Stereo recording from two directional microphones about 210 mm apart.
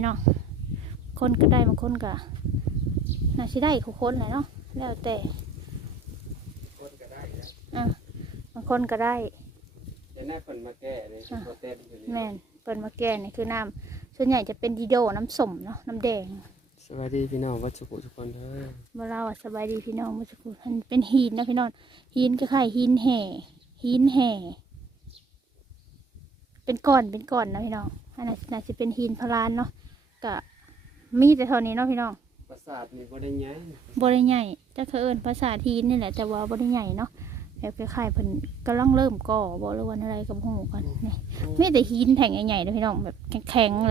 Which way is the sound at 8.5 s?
10° right (ahead or behind).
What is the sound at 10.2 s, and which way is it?
Speech, 25° right (ahead or behind).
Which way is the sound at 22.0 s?
20° right (ahead or behind).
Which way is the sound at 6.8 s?
40° right (ahead or behind).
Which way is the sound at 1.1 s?
25° right (ahead or behind).